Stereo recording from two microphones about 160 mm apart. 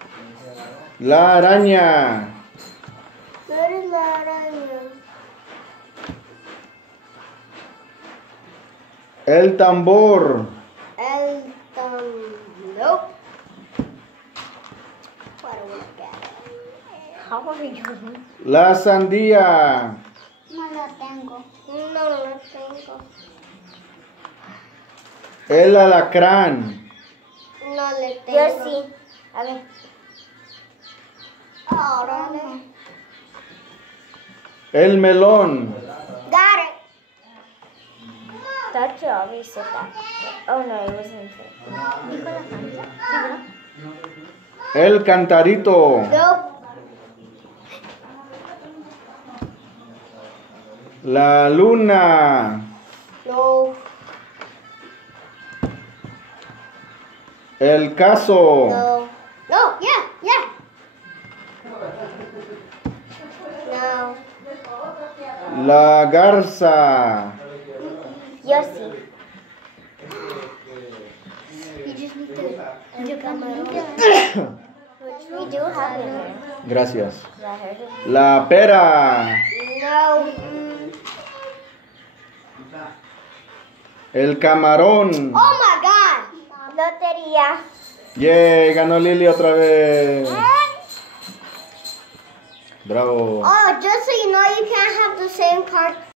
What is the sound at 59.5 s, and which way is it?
Babbling, 60° right (ahead or behind).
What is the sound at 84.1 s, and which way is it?
Speech, 50° left (ahead or behind).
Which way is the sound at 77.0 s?
50° left (ahead or behind).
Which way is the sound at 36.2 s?
60° right (ahead or behind).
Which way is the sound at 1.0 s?
50° left (ahead or behind).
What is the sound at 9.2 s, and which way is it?
Speech, 50° left (ahead or behind).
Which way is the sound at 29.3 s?
25° right (ahead or behind).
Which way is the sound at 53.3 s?
65° right (ahead or behind).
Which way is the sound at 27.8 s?
65° right (ahead or behind).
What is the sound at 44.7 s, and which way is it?
Speech, 45° left (ahead or behind).